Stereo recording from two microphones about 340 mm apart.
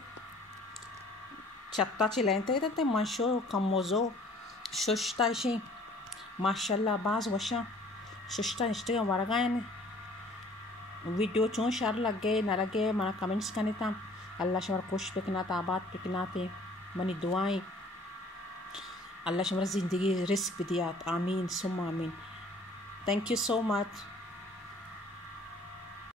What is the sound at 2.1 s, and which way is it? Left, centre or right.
Speech, centre.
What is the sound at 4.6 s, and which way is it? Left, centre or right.
Speech, centre.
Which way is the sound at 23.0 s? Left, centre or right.
Centre.